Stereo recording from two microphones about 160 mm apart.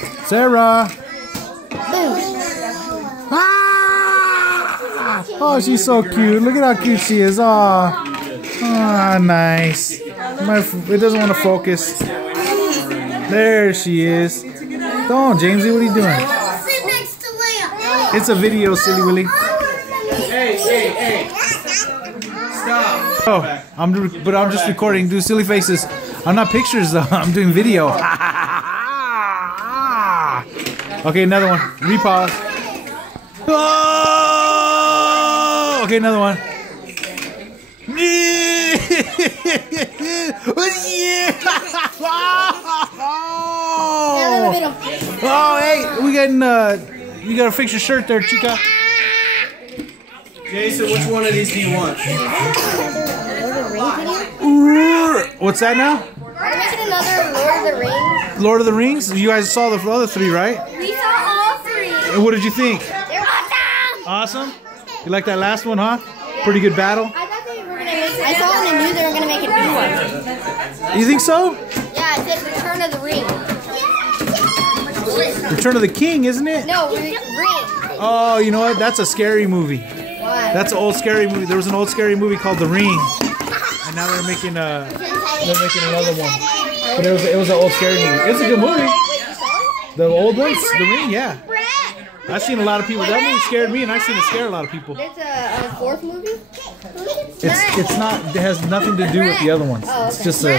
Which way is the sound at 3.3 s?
25° left (ahead or behind).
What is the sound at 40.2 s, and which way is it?
Speech, 5° right (ahead or behind).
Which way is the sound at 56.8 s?
10° left (ahead or behind).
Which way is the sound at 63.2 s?
15° right (ahead or behind).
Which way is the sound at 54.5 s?
Centre (ahead or behind).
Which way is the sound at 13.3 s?
10° right (ahead or behind).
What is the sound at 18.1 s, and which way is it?
A child's voice, 5° right (ahead or behind).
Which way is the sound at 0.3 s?
30° left (ahead or behind).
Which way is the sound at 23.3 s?
5° left (ahead or behind).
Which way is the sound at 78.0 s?
Centre (ahead or behind).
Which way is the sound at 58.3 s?
10° right (ahead or behind).